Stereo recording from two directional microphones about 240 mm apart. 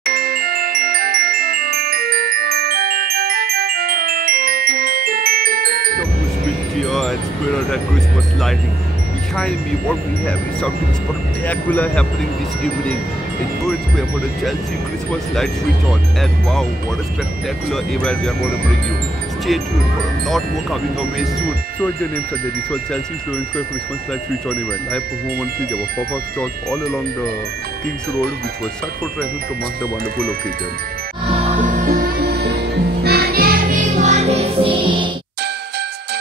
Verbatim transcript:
It's better than Christmas lighting. Behind me, what we have is something spectacular happening this evening in Bruin Square for the Chelsea Christmas lights switch on. And wow, what a spectacular event we are going to bring you. Stay tuned for a lot more coming our way soon. So it's your name Sanjay. This was Chelsea's Bruin Square Christmas lights switch on event. Live performances, there were pop-up stores all along the King's Road, which was shut for traffic to mark the wonderful occasion. And everyone will see.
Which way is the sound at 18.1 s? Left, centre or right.
Centre.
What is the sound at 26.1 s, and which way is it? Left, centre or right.
Speech, centre.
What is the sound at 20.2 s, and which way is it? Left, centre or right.
Speech, centre.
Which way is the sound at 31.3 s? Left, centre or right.
Right.